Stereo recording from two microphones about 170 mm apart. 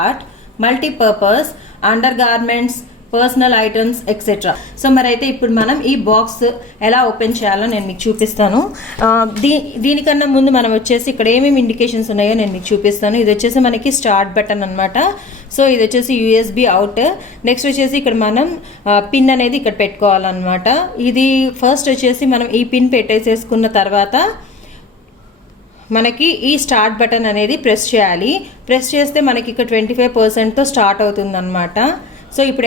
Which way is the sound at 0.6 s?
45° left (ahead or behind).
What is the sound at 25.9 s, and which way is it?
A woman's voice, 45° left (ahead or behind).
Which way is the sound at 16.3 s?
45° left (ahead or behind).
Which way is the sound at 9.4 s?
45° left (ahead or behind).